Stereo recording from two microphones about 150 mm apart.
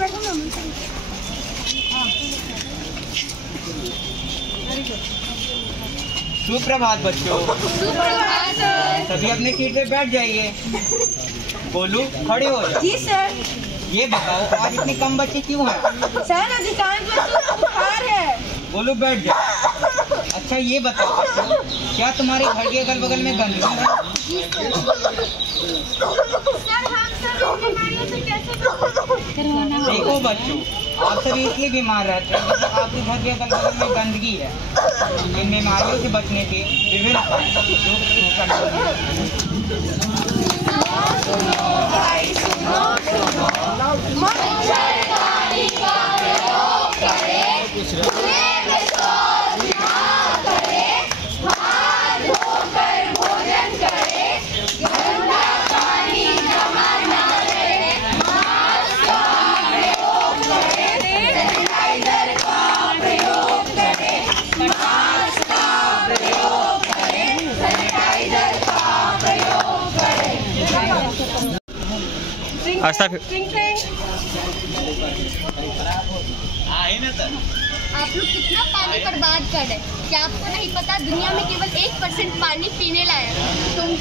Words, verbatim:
सुप्रभात बच्चों। सभी अपने सीट पे बैठ जाइए। बोलू खड़े हो जाओ। जी सर। ये बताओ आज इतनी कम बच्चे क्यों हैं? सर अधिकांश बच्चों को बुखार है। बोलू बैठ जाओ। अच्छा ये बताओ क्या तुम्हारे घर के अगल बगल में गंदगी है? सर हम सब बीमारियों से कैसे बचें? देखो बच्चों आप सभी इसलिए बीमार रहते हैं क्योंकि आपके घर के अगल बगल में गंदगी है। इन बीमारियों से बचने के विभिन्न आप लोग कितना पानी बर्बाद कर रहे हैं? क्या आपको नहीं पता दुनिया में केवल एक परसेंट पानी पीने लायक है? तुम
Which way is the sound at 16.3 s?
5° left (ahead or behind).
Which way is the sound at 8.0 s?
10° left (ahead or behind).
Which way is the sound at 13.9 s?
25° left (ahead or behind).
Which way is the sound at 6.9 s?
20° left (ahead or behind).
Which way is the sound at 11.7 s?
20° left (ahead or behind).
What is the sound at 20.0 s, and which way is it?
Chicken, 35° left (ahead or behind).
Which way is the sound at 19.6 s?
15° left (ahead or behind).